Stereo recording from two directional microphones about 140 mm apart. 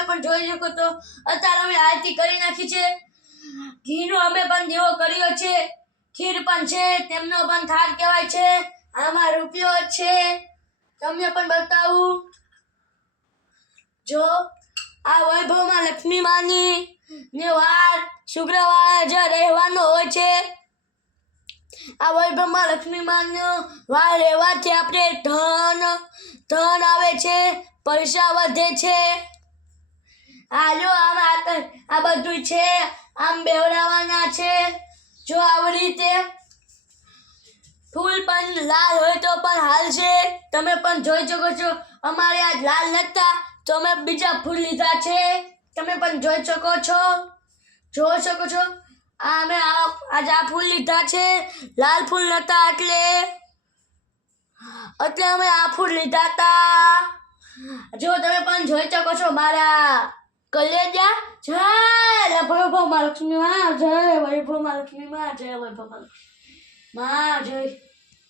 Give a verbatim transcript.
પણ જોઈ શકો તો અત્યારે અમે આરતી કરી નાખી છે. ઘીનો અમે પણ દીવો કર્યો છે, ખીર પણ છે, તેમનો પણ થાળ કહેવાય છે. આમાં રૂપિયો છે, તમને પણ બતાવું. જો આ વૈભવમાં લક્ષ્મી માની ને વાર શુક્રવારે જે રહેવાનો હોય છે. આ વૈભવમાં લક્ષ્મી માનો વાર રહેવાથી આપણે ધન ધન આવે છે, પૈસા વધે છે. આ જો આમાં આ બધું છે, આમ બેવડાવવાના છે. જો આવી રીતે ફૂલ પણ લાલ હોય તો પણ હાલશે. તમે પણ જોઈ શકો છો અમારે આજ લાલ નતા તો અમે બીજા ફૂલ લીધા છે. તમે પણ જોઈ શકો છો જોઈ શકો છો આ અમે આજ આ ફૂલ લીધા છે. લાલ ફૂલ નતા એટલે એટલે અમે આ ફૂલ લીધા હતા. જો તમે પણ જોઈ શકો છો મારા કલેજા. જય વૈભવમાં લક્ષ્મી માં, જય વૈભવમાં લક્ષ્મી માં, જય વૈભવમાં માં, જય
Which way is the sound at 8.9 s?
60° left (ahead or behind).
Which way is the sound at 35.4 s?
40° left (ahead or behind).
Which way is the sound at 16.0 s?
35° left (ahead or behind).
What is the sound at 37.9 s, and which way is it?
Speech, 30° left (ahead or behind).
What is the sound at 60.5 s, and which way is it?
A child's voice, 30° left (ahead or behind).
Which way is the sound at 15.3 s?
90° left.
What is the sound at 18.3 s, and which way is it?
Female singing, 40° left (ahead or behind).